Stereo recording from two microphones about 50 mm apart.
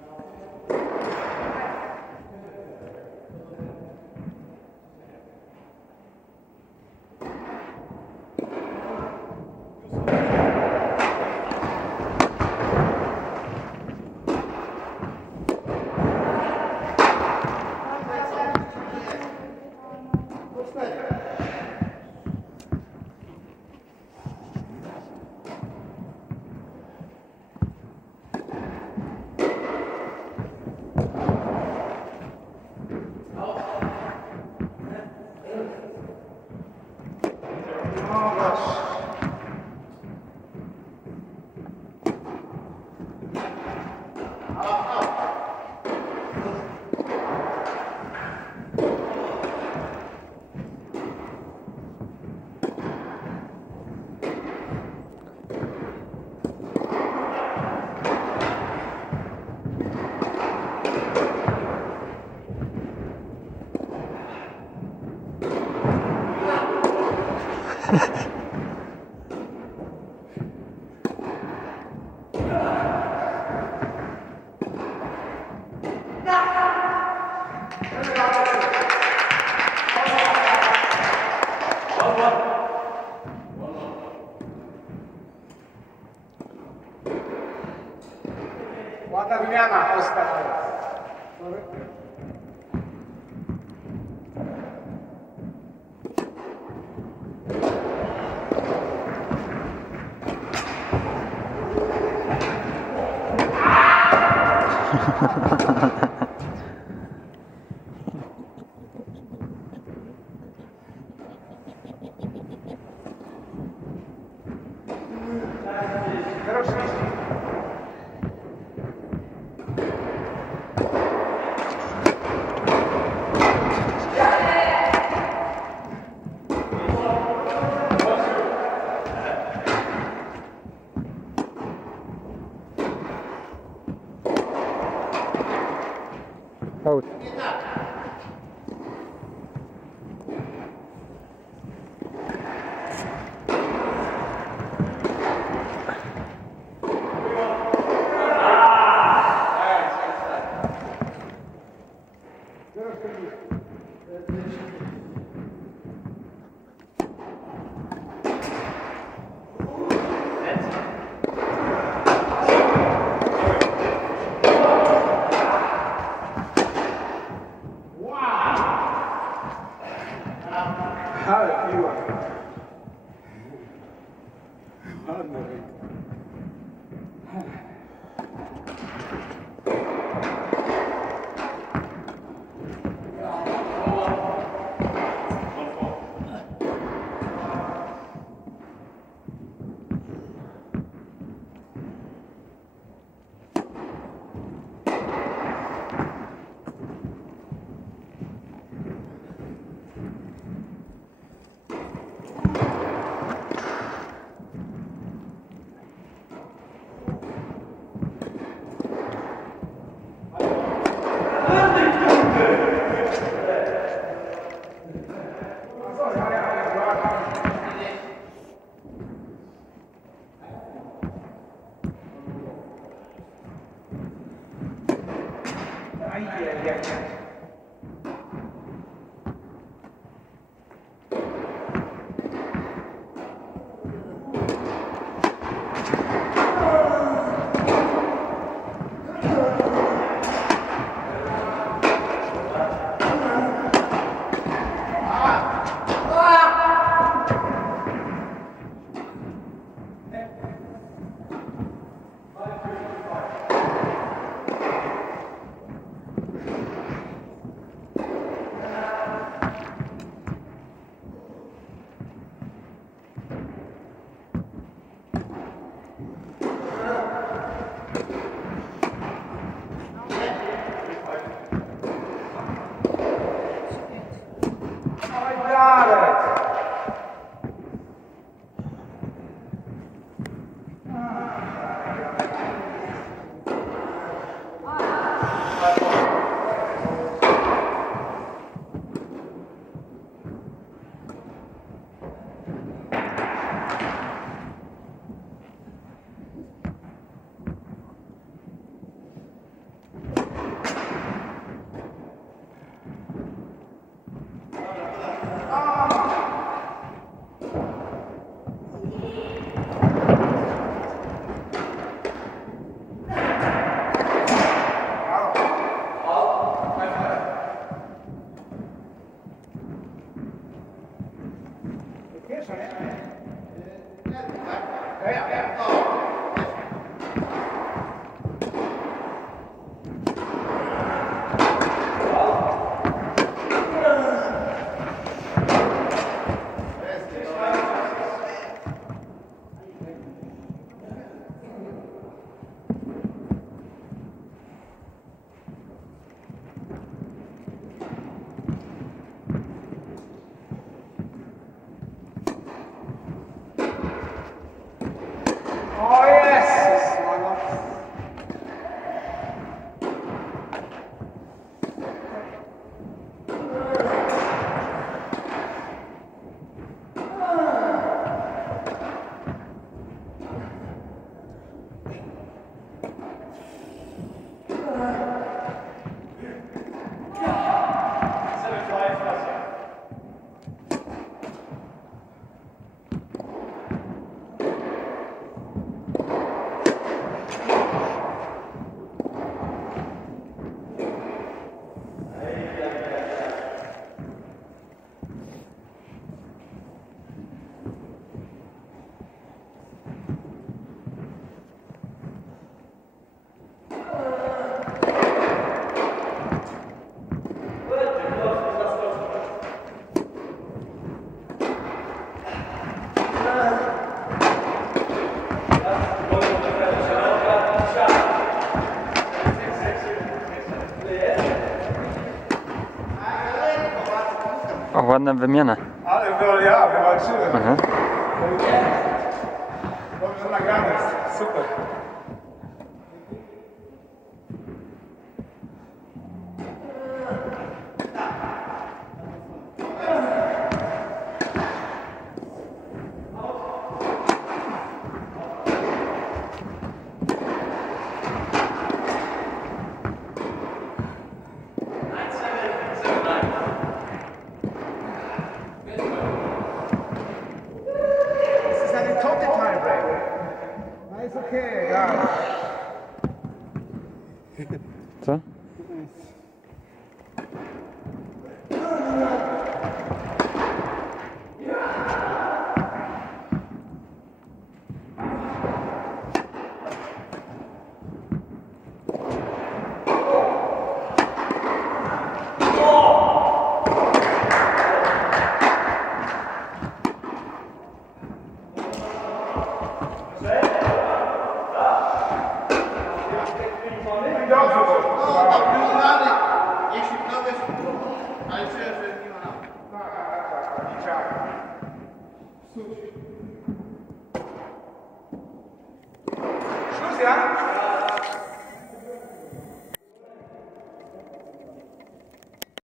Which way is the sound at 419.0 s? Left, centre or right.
Centre.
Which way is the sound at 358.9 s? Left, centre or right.
Centre.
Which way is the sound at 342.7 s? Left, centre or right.
Left.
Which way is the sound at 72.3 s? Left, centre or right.
Centre.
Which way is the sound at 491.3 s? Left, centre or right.
Left.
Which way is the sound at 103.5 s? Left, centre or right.
Centre.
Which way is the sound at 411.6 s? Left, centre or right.
Centre.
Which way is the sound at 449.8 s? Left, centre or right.
Centre.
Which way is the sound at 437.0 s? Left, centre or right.
Centre.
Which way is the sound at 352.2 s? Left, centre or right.
Centre.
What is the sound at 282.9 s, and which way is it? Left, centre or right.
Thump, centre.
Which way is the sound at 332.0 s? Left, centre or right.
Centre.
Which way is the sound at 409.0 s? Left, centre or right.
Centre.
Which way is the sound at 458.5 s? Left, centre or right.
Centre.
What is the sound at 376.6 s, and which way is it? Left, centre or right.
Clip-clop, left.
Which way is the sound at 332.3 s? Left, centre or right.
Centre.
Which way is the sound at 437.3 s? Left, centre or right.
Centre.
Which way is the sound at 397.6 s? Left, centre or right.
Centre.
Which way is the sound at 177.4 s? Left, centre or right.
Right.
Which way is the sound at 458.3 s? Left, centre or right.
Centre.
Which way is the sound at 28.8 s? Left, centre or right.
Centre.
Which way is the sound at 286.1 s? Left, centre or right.
Centre.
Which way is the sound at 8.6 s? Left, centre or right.
Centre.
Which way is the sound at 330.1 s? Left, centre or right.
Centre.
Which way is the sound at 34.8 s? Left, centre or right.
Left.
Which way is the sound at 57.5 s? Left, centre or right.
Centre.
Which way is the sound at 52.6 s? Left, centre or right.
Left.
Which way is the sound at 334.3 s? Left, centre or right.
Centre.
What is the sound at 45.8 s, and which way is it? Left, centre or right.
Fireworks, left.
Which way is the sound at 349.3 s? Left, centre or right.
Centre.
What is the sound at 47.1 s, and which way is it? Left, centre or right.
Artillery fire, centre.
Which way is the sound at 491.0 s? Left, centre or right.
Centre.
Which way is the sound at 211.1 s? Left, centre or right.
Centre.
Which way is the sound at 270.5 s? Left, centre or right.
Centre.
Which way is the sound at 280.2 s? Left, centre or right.
Left.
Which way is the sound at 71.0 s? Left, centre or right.
Left.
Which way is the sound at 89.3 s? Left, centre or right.
Centre.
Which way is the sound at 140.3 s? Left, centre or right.
Left.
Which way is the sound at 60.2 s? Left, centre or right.
Left.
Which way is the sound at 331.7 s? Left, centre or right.
Centre.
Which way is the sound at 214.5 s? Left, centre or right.
Centre.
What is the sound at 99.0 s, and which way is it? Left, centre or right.
Artillery fire, centre.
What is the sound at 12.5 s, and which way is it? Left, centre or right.
Thunder, left.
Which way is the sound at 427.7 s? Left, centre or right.
Left.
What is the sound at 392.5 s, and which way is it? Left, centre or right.
Horse, left.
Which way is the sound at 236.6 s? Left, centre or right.
Centre.